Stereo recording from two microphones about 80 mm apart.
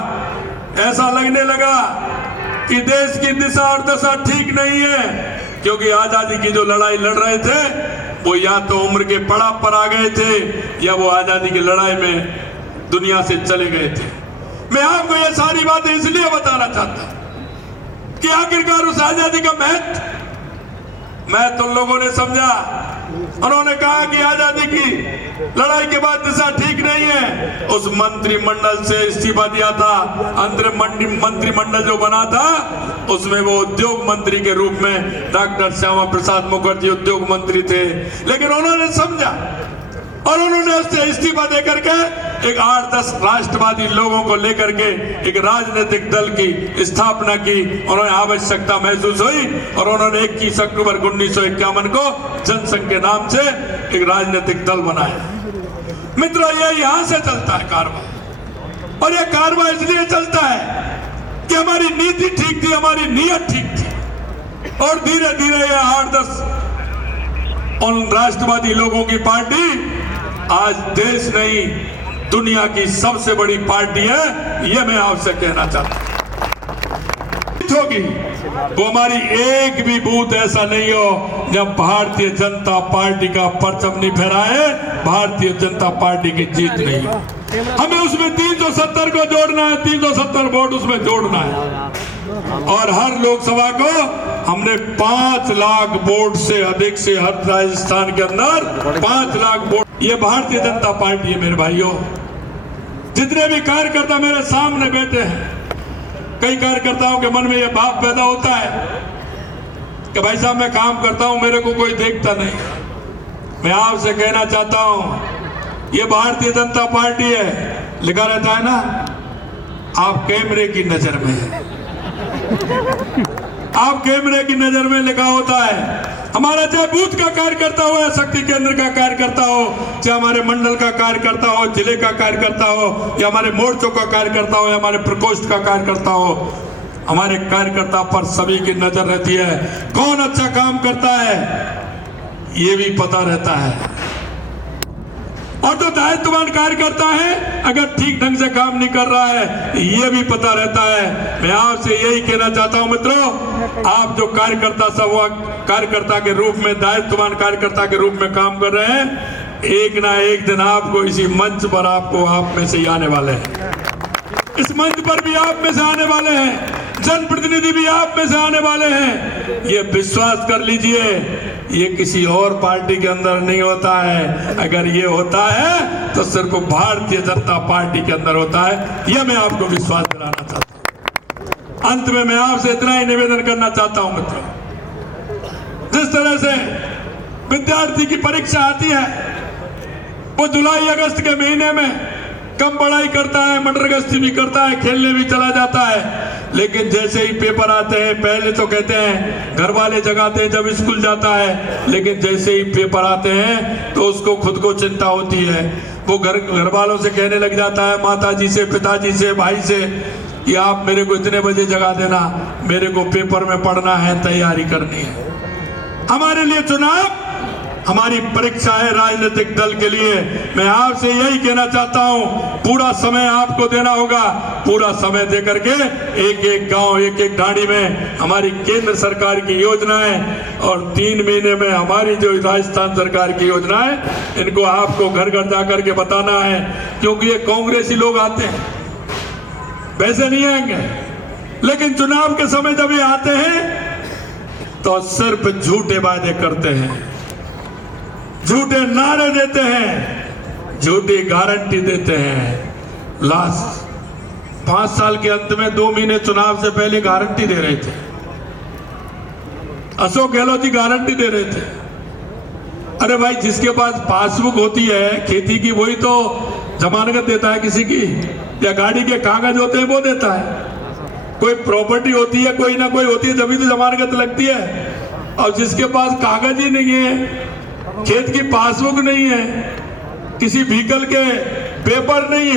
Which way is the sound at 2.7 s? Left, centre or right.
Right.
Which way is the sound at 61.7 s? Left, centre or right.
Right.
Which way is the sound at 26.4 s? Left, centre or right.
Right.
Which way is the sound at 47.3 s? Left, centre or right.
Right.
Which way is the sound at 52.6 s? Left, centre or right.
Right.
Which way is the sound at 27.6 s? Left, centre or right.
Right.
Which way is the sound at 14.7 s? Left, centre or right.
Right.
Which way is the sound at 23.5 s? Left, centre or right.
Right.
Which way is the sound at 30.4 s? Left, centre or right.
Right.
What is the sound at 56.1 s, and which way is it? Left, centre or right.
A man's voice, right.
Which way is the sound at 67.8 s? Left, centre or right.
Right.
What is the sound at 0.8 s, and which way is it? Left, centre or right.
A man's voice, right.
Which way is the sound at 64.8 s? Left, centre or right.
Right.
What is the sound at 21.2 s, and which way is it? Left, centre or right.
A man's voice, right.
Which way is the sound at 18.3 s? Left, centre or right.
Right.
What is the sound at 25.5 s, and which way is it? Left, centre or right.
A man's voice, right.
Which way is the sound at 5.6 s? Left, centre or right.
Right.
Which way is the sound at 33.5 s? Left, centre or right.
Right.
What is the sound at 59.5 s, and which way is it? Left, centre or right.
A man's voice, right.